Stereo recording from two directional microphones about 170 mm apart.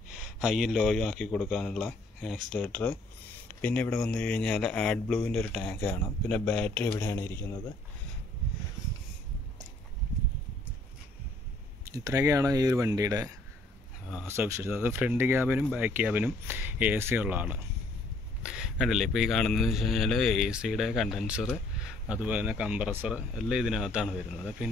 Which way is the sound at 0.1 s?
5° right (ahead or behind).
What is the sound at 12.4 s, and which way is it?
Speech, 20° right (ahead or behind).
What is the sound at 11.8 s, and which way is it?
Speech, 20° right (ahead or behind).